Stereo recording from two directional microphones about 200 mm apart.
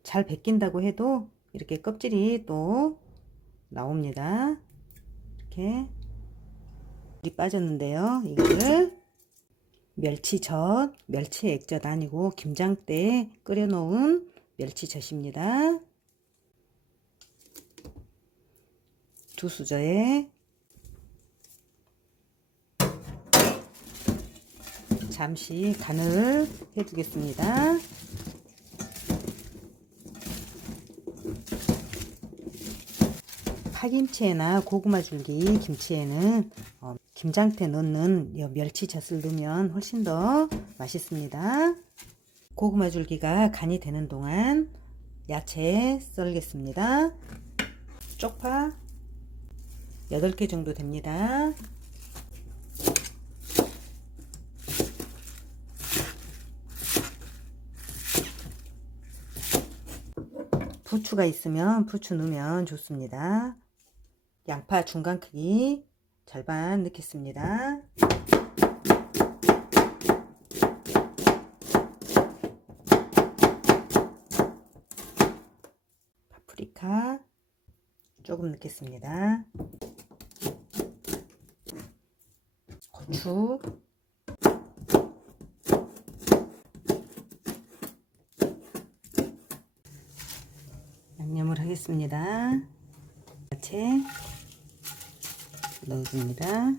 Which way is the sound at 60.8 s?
10° right (ahead or behind).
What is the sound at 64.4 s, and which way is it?
Speech, 25° right (ahead or behind).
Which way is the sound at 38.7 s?
20° right (ahead or behind).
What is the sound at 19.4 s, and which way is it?
Speech, 25° right (ahead or behind).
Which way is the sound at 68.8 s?
10° left (ahead or behind).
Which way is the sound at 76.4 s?
25° right (ahead or behind).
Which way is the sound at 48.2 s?
30° right (ahead or behind).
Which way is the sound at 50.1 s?
30° right (ahead or behind).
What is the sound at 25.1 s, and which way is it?
Speech, 25° right (ahead or behind).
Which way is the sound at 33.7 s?
20° right (ahead or behind).